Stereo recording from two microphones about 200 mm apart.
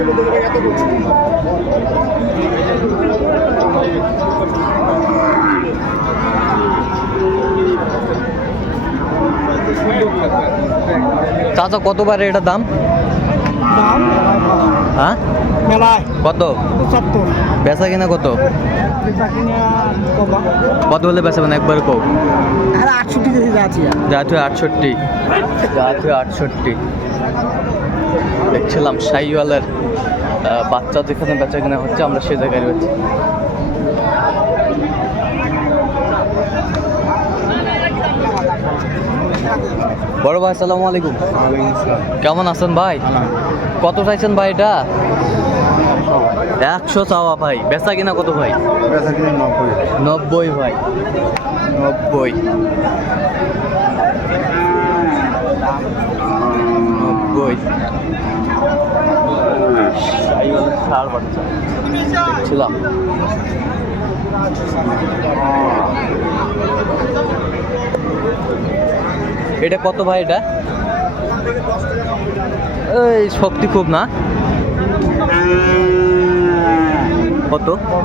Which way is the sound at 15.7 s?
40° left (ahead or behind).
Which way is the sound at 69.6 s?
10° right (ahead or behind).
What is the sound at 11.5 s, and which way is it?
Speech, 5° left (ahead or behind).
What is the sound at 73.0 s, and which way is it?
Speech, centre (ahead or behind).